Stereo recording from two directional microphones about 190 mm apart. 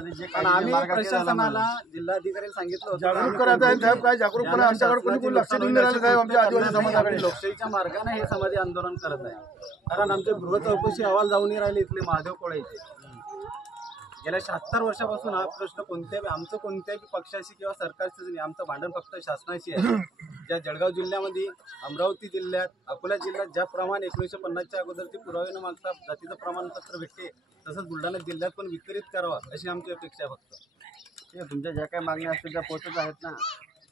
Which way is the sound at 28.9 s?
20° left (ahead or behind).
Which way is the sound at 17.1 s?
15° left (ahead or behind).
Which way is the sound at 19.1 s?
15° left (ahead or behind).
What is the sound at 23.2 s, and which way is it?
A child's voice, 5° right (ahead or behind).